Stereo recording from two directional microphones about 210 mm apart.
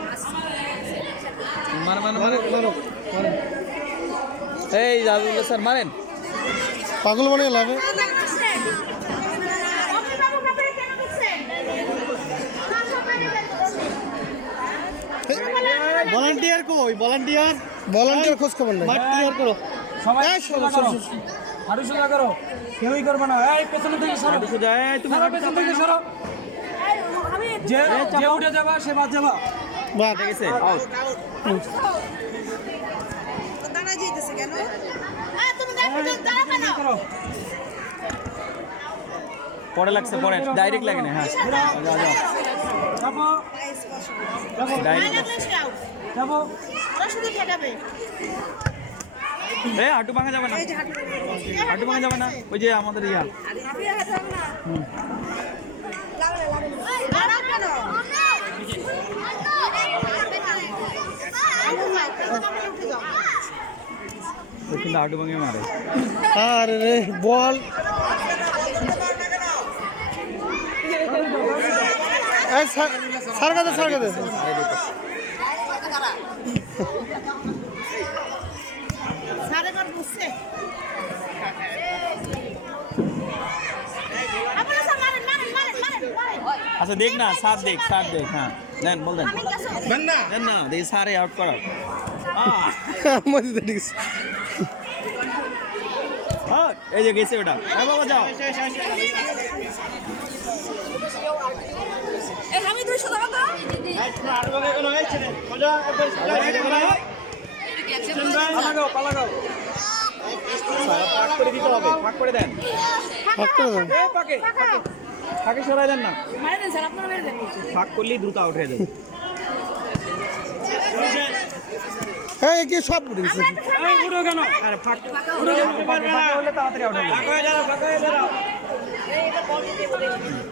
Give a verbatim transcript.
এই জাদুল্লাহ স্যার মারেন পাগল বানিয়ে লাভে ভলান্টিয়ার কই ভলান্টিয়ার ভলান্টিয়ার খোঁজ খবর নাই ভলান্টিয়ার করো সবাই হাড়ু সোজা করো কেউই করবে না এই পেছন থেকে সরো সোজা এই তুমি পেছন থেকে সরো যে যে উঠে যাবা সে বাদ যাবা বাদ গেছে আউট দাঁড়া যাইতেছে কেন আ তুমি দাঁড়া কেন পড়ে লাগছে পড়ে ডাইরেক্ট লাগে না হ্যাঁ যাও যাও যাবো ডাইরেক্ট যাবো শুধু খেলাবে এ হাঁটু ভাঙা যাবে না হাঁটু ভাঙা যাবে না ওই যে আমাদের ইয়া হুম কিন্তু হাঁটু ভাঙে মারে আরে রে বল এই সরকার দে সরকার দে সারে কর বুঝছে আপনি সব মারেন মারেন মারেন মারেন আচ্ছা দেখ না সাথ দেখ সাথ দেখ হ্যাঁ দেন বল দেন দেন না দেন না দেই সারে আউট কর হ্যাঁ মজা ঠিক হ্যাঁ এই যে গেছে ওটা এ বাবা যাও এ আমি দুইশো টাকা দাও আর বাগে কোন হইছে না মজা একবার পালাগাও পালাগাও ভাগ করে দিতে হবে ভাগ করে দেন ভাগ করে দেন এই পাকে পাকে সরাই দেন না মারে দেন স্যার আপনারা মেরে দেন ভাগ করলেই দ্রুত আউট হয়ে যাবে এই কি সব উঠে গেছে এই উড়ো কেন আরে ফাক উড়ো কেন পারবে না হলে তাড়াতাড়ি আউট হবে ফাক হয়ে যাও ফাক হয়ে যাও এই এটা বল দিতে বলে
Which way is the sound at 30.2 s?
45° left (ahead or behind).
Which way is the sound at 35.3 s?
60° left (ahead or behind).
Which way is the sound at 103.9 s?
25° right (ahead or behind).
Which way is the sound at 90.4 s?
90° left.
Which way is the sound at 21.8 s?
45° right (ahead or behind).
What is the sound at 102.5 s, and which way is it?
Speech, 40° left (ahead or behind).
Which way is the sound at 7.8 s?
55° left (ahead or behind).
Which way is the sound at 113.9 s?
45° right (ahead or behind).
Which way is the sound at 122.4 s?
15° left (ahead or behind).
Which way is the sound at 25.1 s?
40° right (ahead or behind).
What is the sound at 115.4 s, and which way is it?
Speech, 45° right (ahead or behind).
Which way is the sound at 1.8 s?
60° left (ahead or behind).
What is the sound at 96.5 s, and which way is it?
Speech, 65° left (ahead or behind).